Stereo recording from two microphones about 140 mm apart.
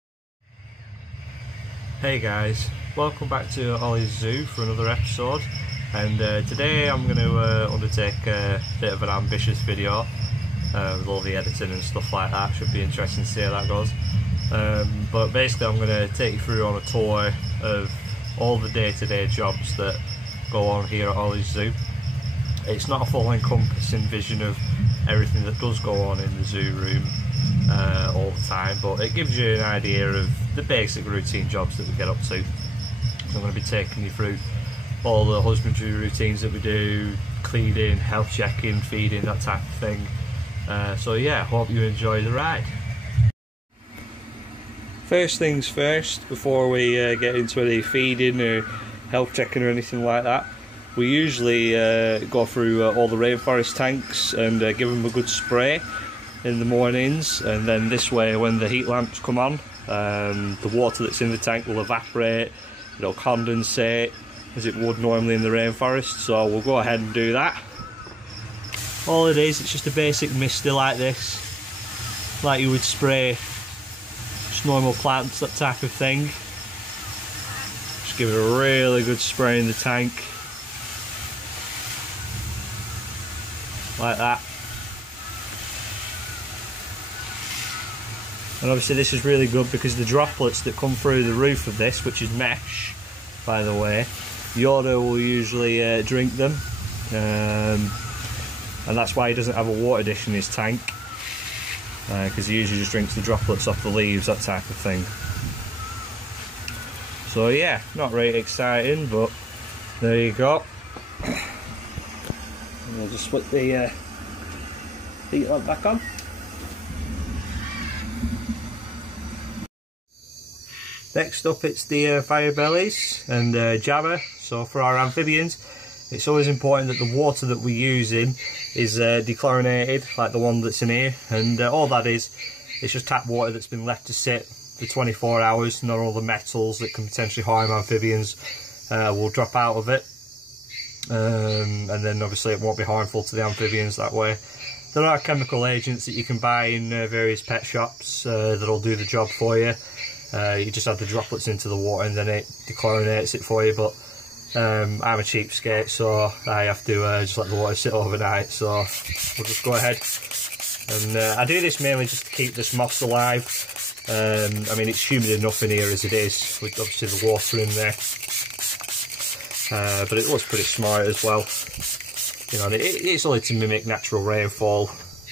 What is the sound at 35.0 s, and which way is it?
Speech, 10° right (ahead or behind).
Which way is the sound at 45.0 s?
Centre (ahead or behind).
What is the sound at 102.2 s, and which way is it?
Speech, 15° right (ahead or behind).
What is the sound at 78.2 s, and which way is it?
Speech, centre (ahead or behind).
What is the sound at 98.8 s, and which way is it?
Speech, 20° right (ahead or behind).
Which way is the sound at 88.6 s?
15° right (ahead or behind).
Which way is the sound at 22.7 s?
5° right (ahead or behind).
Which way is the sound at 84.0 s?
5° right (ahead or behind).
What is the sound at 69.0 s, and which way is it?
Speech, centre (ahead or behind).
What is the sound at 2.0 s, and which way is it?
Speech, 15° right (ahead or behind).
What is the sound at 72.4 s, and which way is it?
Speech, 5° right (ahead or behind).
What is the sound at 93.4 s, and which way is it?
Speech, 20° right (ahead or behind).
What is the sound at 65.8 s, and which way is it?
Speech, 10° right (ahead or behind).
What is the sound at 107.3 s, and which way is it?
Speech, 15° right (ahead or behind).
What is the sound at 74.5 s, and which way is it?
Speech, 10° right (ahead or behind).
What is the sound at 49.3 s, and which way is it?
Speech, 15° right (ahead or behind).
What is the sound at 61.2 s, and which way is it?
Speech, 5° right (ahead or behind).